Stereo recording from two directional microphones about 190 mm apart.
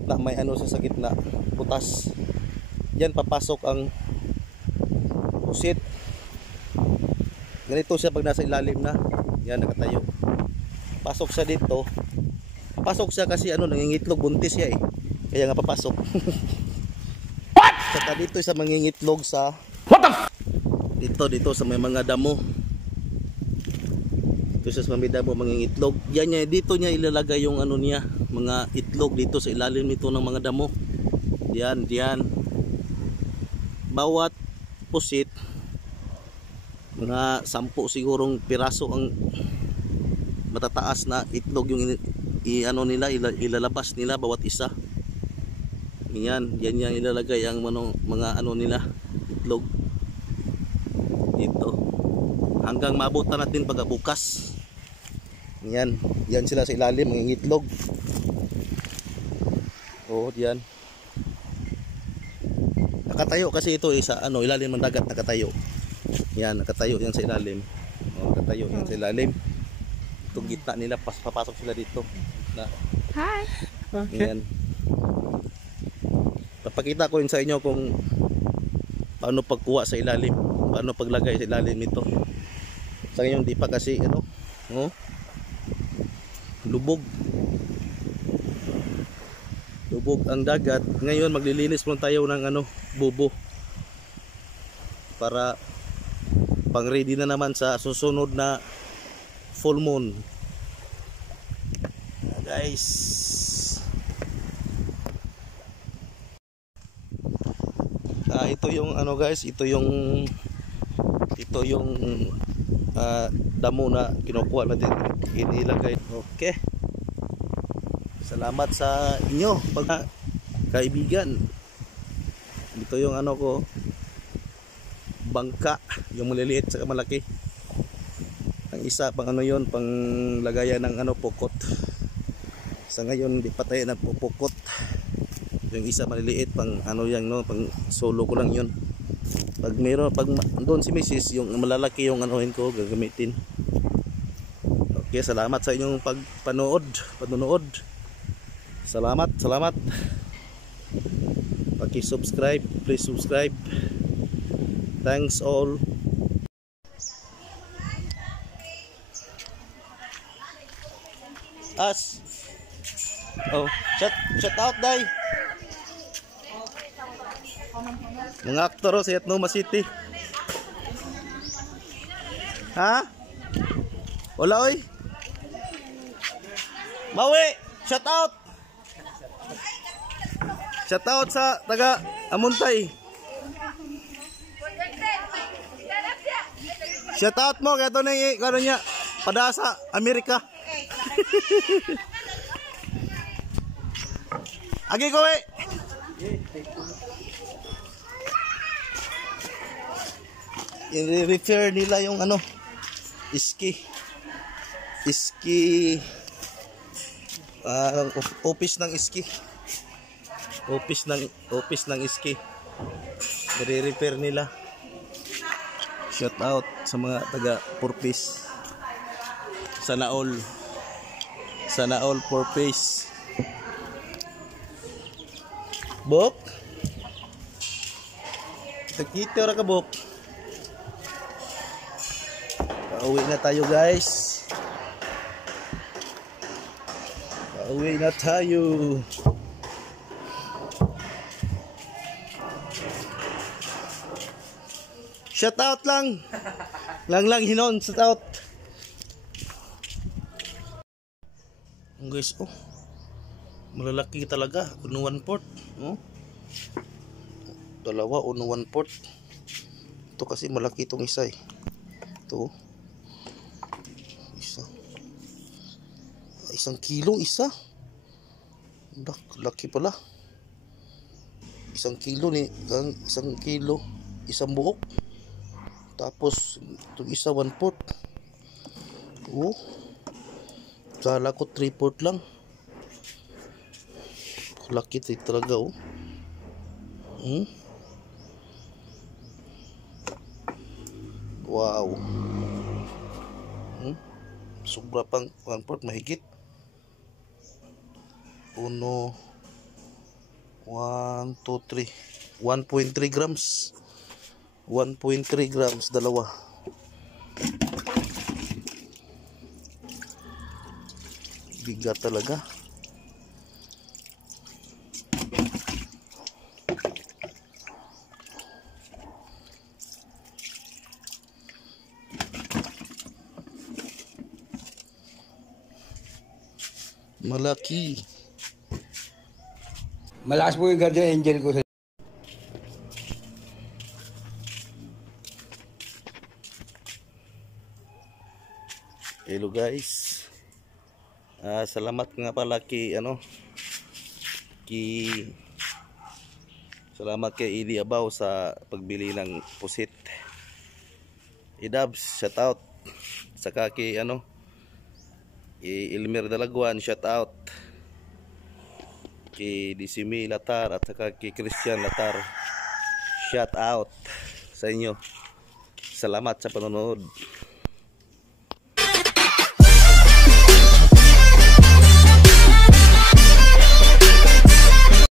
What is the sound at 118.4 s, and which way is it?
Speech, 5° left (ahead or behind).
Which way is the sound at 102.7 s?
30° left (ahead or behind).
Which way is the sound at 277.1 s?
10° left (ahead or behind).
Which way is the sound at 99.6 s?
Centre (ahead or behind).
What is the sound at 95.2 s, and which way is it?
Speech, centre (ahead or behind).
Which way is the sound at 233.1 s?
5° left (ahead or behind).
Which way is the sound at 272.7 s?
35° left (ahead or behind).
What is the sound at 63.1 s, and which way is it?
A man's voice, 20° left (ahead or behind).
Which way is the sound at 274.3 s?
25° left (ahead or behind).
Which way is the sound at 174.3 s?
25° left (ahead or behind).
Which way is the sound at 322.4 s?
5° left (ahead or behind).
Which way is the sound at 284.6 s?
5° left (ahead or behind).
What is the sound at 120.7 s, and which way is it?
Speech, centre (ahead or behind).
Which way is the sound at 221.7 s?
10° left (ahead or behind).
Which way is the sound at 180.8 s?
15° left (ahead or behind).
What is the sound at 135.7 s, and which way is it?
Speech, 10° left (ahead or behind).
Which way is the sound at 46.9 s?
Centre (ahead or behind).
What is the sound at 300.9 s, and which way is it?
Speech, 15° left (ahead or behind).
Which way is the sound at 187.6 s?
20° left (ahead or behind).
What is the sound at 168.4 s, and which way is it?
A man's voice, 10° left (ahead or behind).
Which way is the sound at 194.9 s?
15° left (ahead or behind).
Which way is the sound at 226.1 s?
10° left (ahead or behind).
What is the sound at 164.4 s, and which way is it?
A man's voice, 10° left (ahead or behind).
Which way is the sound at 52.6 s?
10° left (ahead or behind).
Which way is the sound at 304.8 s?
10° right (ahead or behind).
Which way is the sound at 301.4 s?
30° left (ahead or behind).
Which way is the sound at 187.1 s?
20° left (ahead or behind).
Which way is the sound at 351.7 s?
20° right (ahead or behind).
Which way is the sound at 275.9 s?
40° left (ahead or behind).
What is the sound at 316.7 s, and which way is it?
Drip, 10° right (ahead or behind).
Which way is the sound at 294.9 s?
35° left (ahead or behind).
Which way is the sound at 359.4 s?
5° right (ahead or behind).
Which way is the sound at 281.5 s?
5° left (ahead or behind).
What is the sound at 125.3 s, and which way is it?
Speech, 10° left (ahead or behind).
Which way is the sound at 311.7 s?
20° right (ahead or behind).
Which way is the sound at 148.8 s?
10° right (ahead or behind).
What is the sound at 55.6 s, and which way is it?
Speech, 20° left (ahead or behind).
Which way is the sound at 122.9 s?
10° left (ahead or behind).